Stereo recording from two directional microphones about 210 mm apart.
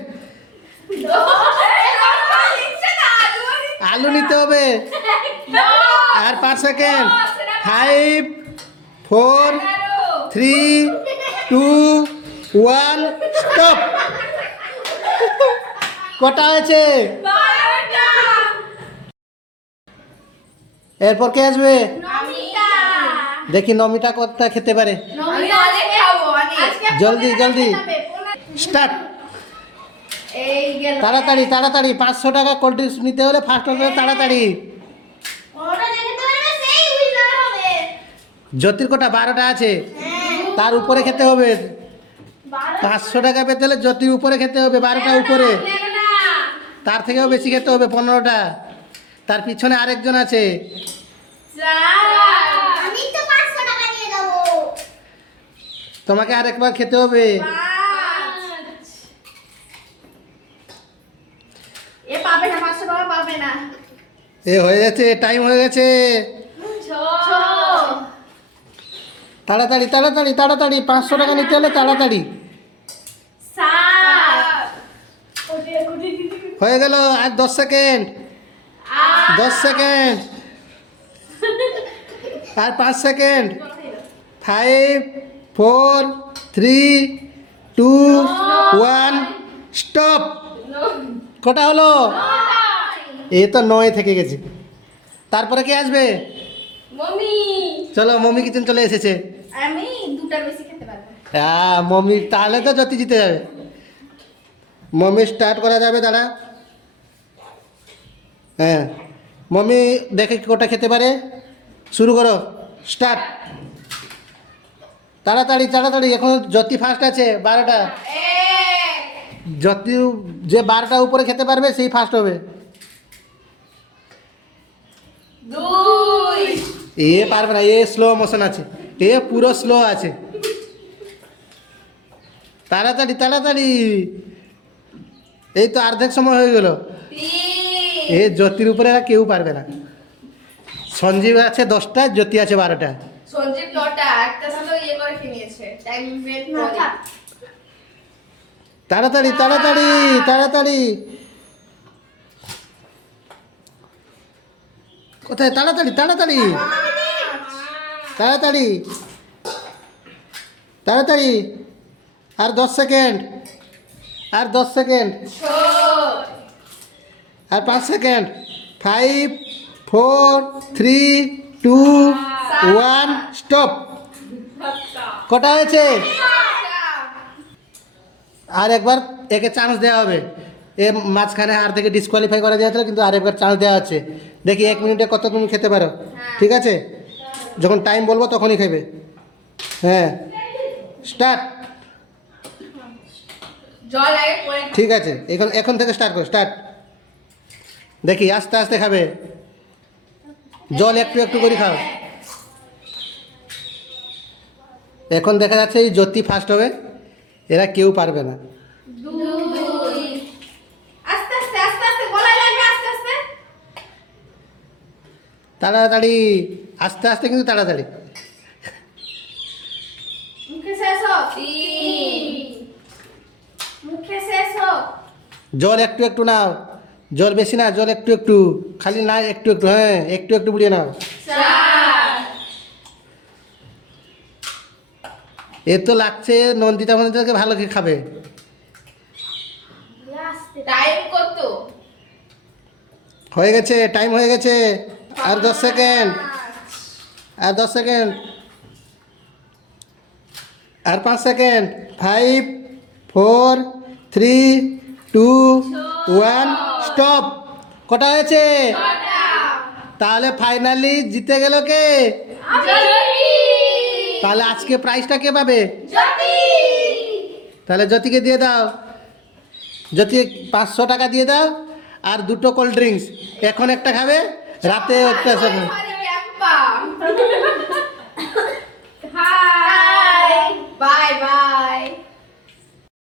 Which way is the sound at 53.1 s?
5° left (ahead or behind).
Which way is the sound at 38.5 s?
40° left (ahead or behind).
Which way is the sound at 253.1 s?
30° left (ahead or behind).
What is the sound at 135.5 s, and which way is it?
A man's voice, 35° left (ahead or behind).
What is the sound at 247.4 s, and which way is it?
Speech, 35° left (ahead or behind).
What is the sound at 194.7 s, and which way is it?
Speech, 30° left (ahead or behind).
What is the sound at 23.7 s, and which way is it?
Speech, 20° left (ahead or behind).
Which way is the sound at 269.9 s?
30° left (ahead or behind).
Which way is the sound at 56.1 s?
45° left (ahead or behind).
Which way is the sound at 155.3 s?
50° left (ahead or behind).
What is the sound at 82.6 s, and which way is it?
A man's voice, 35° left (ahead or behind).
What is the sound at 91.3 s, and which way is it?
A woman's voice, 30° left (ahead or behind).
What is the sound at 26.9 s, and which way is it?
A man's voice, 25° left (ahead or behind).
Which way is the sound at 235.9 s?
40° left (ahead or behind).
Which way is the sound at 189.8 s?
30° left (ahead or behind).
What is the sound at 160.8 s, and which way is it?
A woman's voice, 30° left (ahead or behind).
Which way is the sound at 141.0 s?
45° left (ahead or behind).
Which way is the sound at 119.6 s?
35° left (ahead or behind).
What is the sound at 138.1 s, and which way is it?
A man's voice, 40° left (ahead or behind).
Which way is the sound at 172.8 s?
30° left (ahead or behind).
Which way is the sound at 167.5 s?
30° left (ahead or behind).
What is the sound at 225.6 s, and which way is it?
A man's voice, 35° left (ahead or behind).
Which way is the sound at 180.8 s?
35° left (ahead or behind).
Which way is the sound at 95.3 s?
25° left (ahead or behind).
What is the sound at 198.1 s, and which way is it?
A man's voice, 35° left (ahead or behind).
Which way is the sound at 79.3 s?
35° left (ahead or behind).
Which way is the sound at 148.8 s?
30° left (ahead or behind).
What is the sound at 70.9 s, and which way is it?
A woman's voice, 20° left (ahead or behind).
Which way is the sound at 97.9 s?
50° left (ahead or behind).